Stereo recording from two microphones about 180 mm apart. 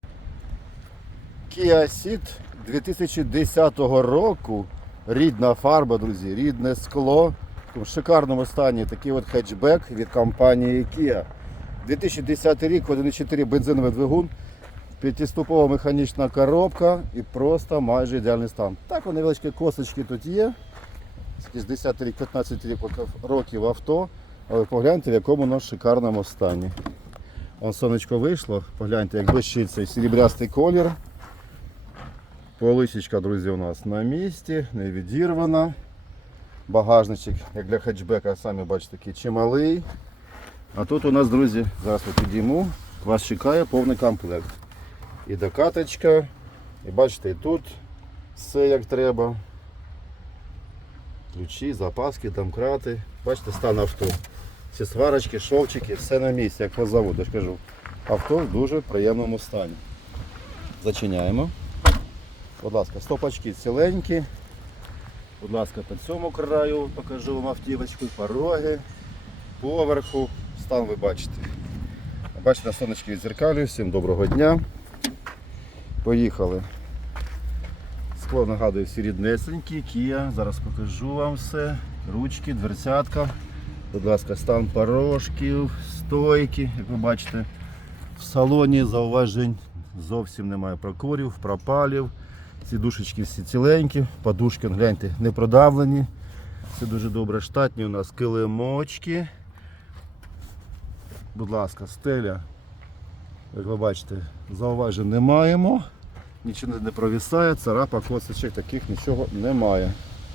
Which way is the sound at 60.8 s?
40° right (ahead or behind).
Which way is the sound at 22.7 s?
20° right (ahead or behind).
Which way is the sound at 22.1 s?
25° right (ahead or behind).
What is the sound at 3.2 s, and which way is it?
Speech, 10° right (ahead or behind).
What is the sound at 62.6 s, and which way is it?
Speech, 20° right (ahead or behind).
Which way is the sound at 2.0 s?
55° right (ahead or behind).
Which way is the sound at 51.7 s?
5° right (ahead or behind).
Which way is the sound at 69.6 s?
5° right (ahead or behind).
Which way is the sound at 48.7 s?
10° right (ahead or behind).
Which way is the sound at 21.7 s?
25° right (ahead or behind).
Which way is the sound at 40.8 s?
5° left (ahead or behind).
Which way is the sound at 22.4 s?
Centre (ahead or behind).